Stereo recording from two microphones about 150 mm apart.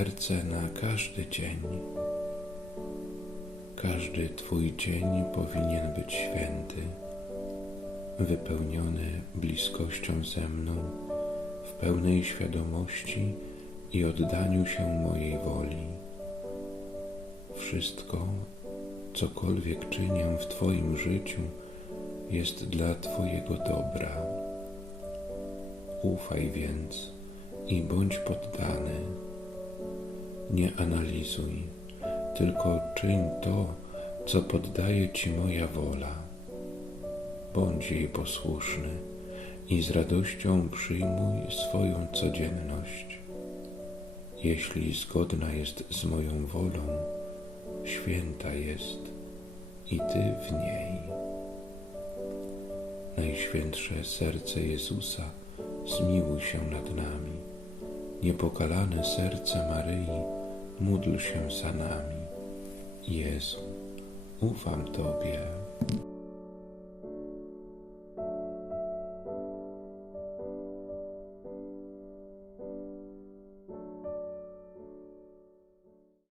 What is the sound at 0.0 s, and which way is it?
Speech, 50° left (ahead or behind).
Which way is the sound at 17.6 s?
50° left (ahead or behind).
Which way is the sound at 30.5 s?
50° left (ahead or behind).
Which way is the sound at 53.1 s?
50° left (ahead or behind).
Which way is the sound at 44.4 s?
50° left (ahead or behind).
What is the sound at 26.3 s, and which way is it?
Speech, 50° left (ahead or behind).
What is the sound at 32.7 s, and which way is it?
Speech, 50° left (ahead or behind).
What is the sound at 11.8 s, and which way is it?
Speech, 50° left (ahead or behind).